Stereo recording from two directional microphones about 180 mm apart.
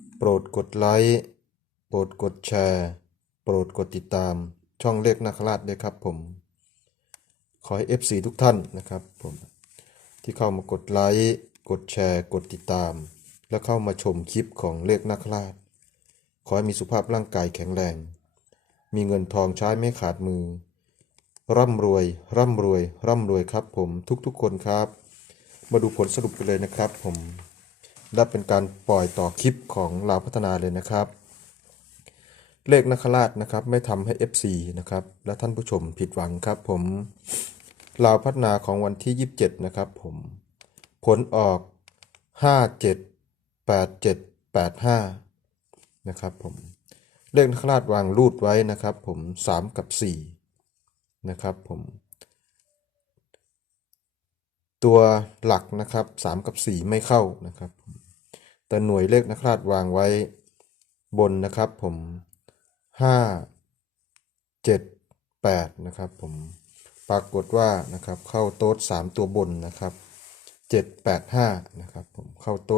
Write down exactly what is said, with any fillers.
โปรดกดไลค์โปรดกดแชร์โปรดกดติดตามช่องเลขนาคราชด้วยครับผมขอให้ เอฟ ซี ทุกท่านนะครับผมที่เข้ามากดไลค์กดแชร์กดติดตามและเข้ามาชมคลิปของเลขนาคราชขอให้มีสุขภาพร่างกายแข็งแรงมีเงินทองใช้ไม่ขาดมือร่ำรวยร่ำรวยร่ำรวยครับผมทุกๆคนครับมาดูผลสรุปกันเลยนะครับผมและเป็นการปล่อยต่อคลิปของลาวพัฒนาเลยนะครับเลขนาคราชนะครับไม่ทำให้ เอฟ ซี นะครับและท่านผู้ชมผิดหวังครับผมลาวพัฒนาของวันที่ยี่สิบเจ็ดนะครับผมผลออกห้าเจ็ดแปดเจ็ดแปดห้านะครับผมเลขนาคราชวางรูดไว้นะครับผมสามกับสี่นะครับผมตัวหลักนะครับสามกับสี่ไม่เข้านะครับแต่หน่วยเลขนาคราชวางไว้บนนะครับผมห้าเจ็ดแปดนะครับผมปรากฏว่านะครับเข้าโต๊ดสามตัวบนนะครับเจ็ดแปดห้านะครับผมเข้าโต๊ด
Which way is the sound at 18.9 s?
30° left (ahead or behind).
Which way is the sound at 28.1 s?
30° left (ahead or behind).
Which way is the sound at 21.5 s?
30° left (ahead or behind).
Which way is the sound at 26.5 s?
45° left (ahead or behind).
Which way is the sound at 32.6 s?
30° left (ahead or behind).